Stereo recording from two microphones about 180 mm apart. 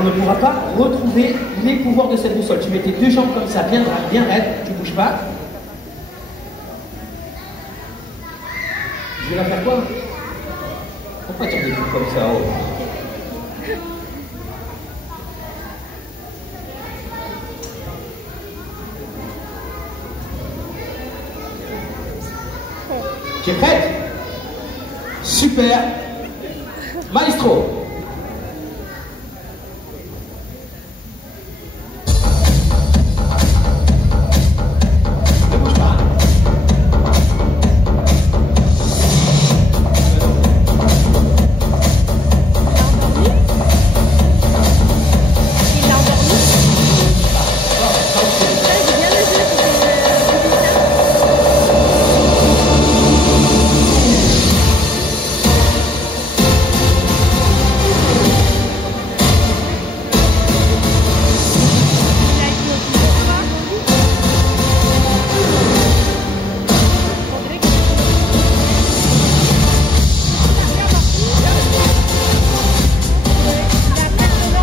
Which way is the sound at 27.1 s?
25° left (ahead or behind).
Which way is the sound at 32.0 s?
25° left (ahead or behind).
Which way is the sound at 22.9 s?
55° right (ahead or behind).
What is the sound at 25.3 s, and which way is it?
A man's voice, 25° left (ahead or behind).